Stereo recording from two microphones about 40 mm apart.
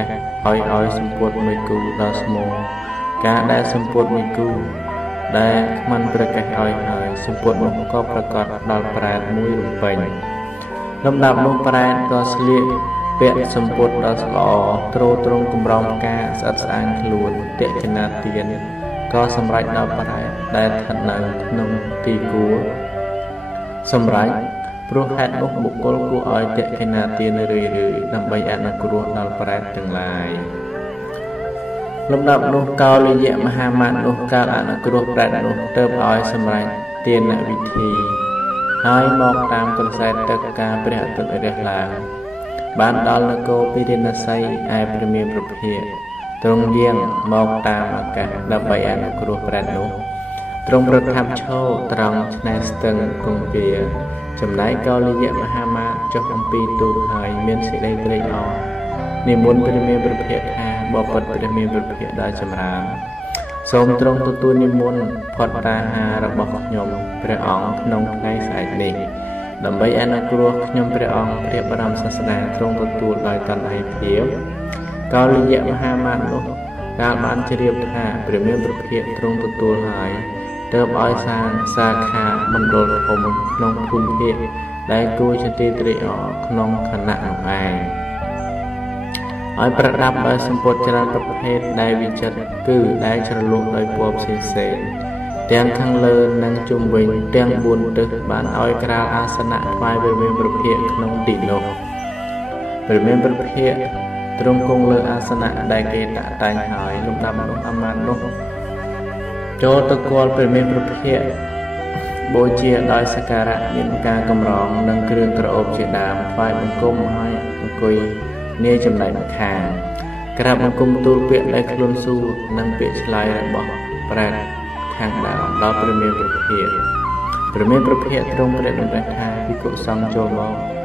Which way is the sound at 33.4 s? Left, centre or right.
Left.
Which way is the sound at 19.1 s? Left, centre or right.
Left.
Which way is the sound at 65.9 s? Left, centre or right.
Left.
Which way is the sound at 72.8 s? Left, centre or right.
Left.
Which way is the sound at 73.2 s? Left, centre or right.
Left.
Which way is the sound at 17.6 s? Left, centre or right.
Left.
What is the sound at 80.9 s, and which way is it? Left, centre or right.
Emergency vehicle, left.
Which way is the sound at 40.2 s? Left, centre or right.
Left.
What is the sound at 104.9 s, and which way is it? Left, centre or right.
Speech, left.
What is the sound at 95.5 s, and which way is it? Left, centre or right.
Speech, left.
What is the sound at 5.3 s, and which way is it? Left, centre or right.
Speech, left.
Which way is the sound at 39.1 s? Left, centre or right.
Centre.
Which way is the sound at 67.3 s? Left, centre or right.
Left.